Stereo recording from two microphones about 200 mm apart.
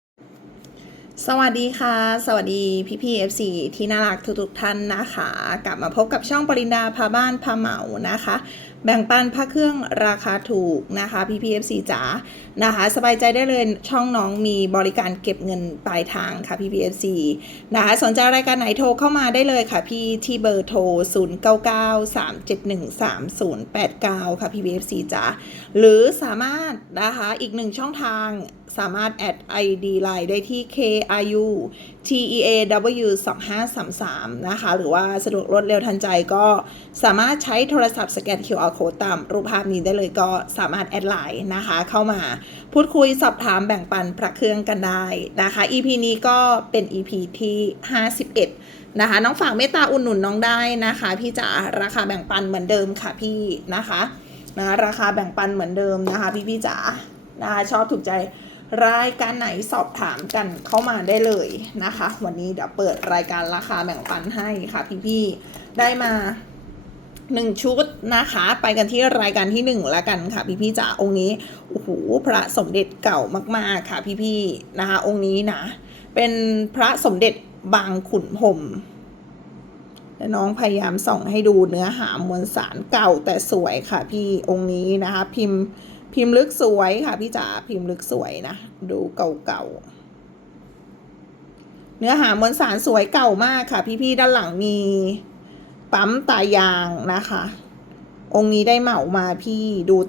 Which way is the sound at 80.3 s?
10° left (ahead or behind).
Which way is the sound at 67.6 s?
10° left (ahead or behind).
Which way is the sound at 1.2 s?
10° left (ahead or behind).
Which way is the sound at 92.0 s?
10° left (ahead or behind).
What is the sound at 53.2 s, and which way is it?
A woman's voice, 15° left (ahead or behind).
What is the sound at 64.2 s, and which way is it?
A woman's voice, 20° left (ahead or behind).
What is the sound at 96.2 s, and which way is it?
A woman's voice, 15° left (ahead or behind).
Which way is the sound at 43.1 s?
10° left (ahead or behind).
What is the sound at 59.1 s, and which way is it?
A woman's voice, 15° left (ahead or behind).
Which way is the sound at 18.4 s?
35° right (ahead or behind).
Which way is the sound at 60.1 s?
20° left (ahead or behind).